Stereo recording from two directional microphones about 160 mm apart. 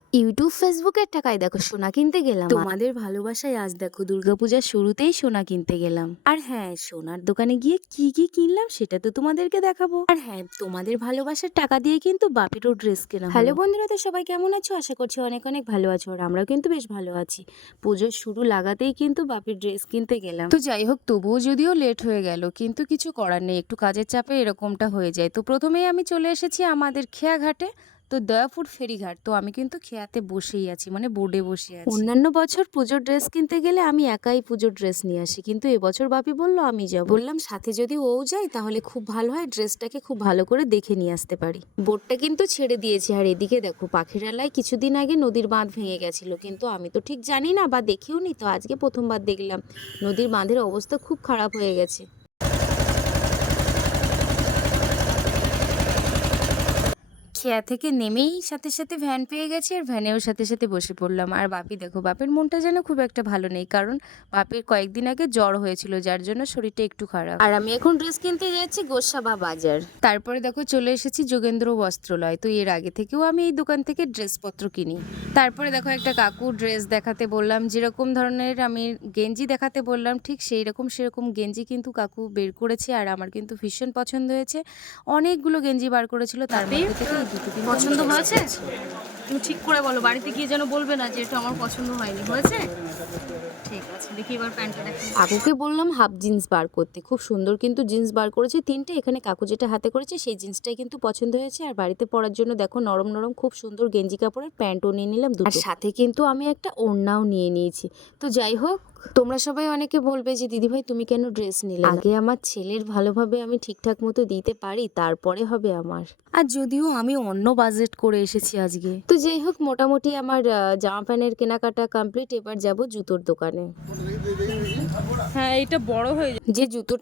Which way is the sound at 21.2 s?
50° left (ahead or behind).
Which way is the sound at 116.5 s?
Centre (ahead or behind).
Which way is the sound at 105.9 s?
45° left (ahead or behind).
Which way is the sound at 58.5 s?
Centre (ahead or behind).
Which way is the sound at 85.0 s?
60° left (ahead or behind).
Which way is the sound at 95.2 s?
50° left (ahead or behind).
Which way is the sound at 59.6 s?
55° left (ahead or behind).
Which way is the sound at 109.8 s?
50° left (ahead or behind).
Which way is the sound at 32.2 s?
70° left (ahead or behind).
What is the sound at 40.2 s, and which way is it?
Speech, 60° left (ahead or behind).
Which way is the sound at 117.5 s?
60° left (ahead or behind).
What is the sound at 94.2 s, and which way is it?
Speech, 5° left (ahead or behind).